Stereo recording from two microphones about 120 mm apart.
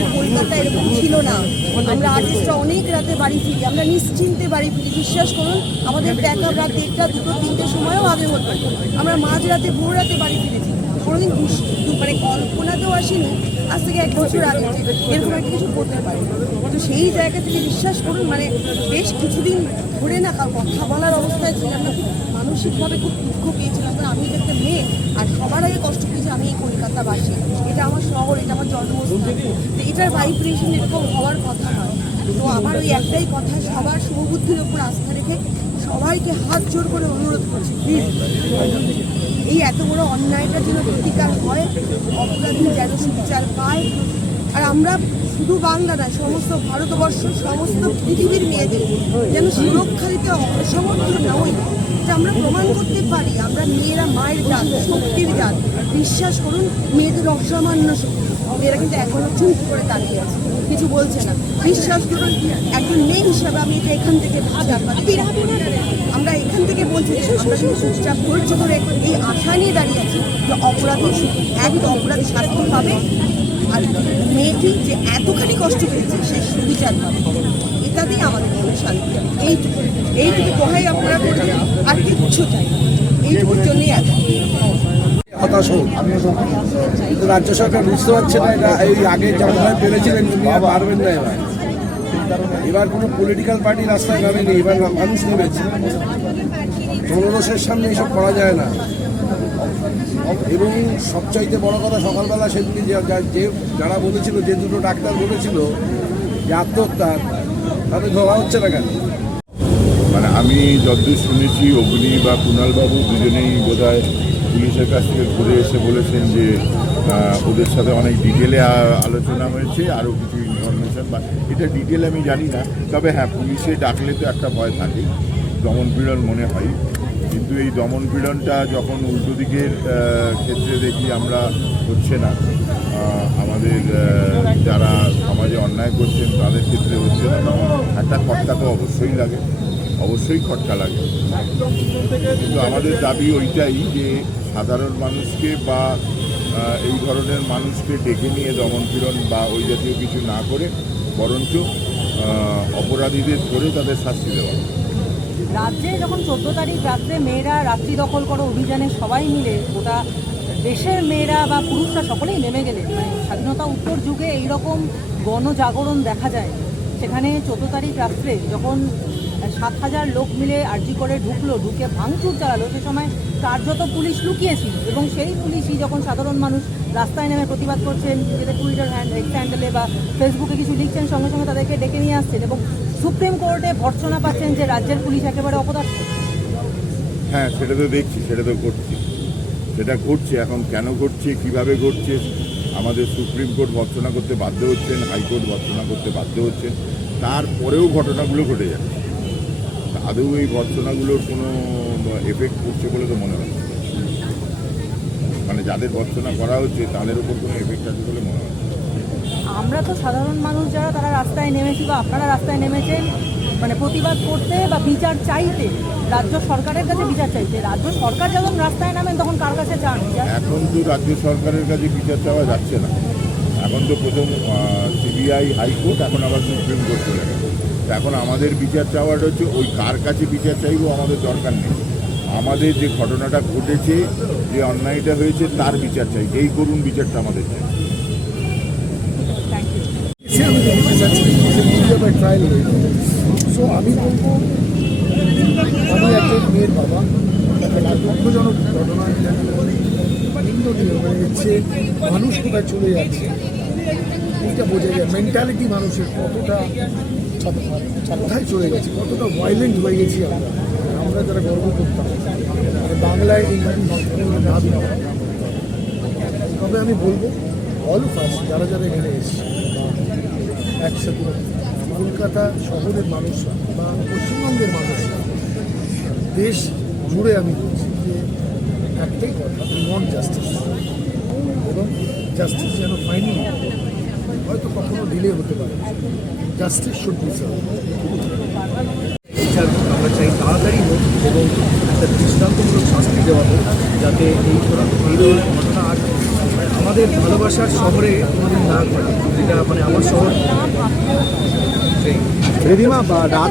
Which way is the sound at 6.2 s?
35° right (ahead or behind).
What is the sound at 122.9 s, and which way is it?
Speech, 5° right (ahead or behind).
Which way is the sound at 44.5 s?
35° right (ahead or behind).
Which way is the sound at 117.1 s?
5° right (ahead or behind).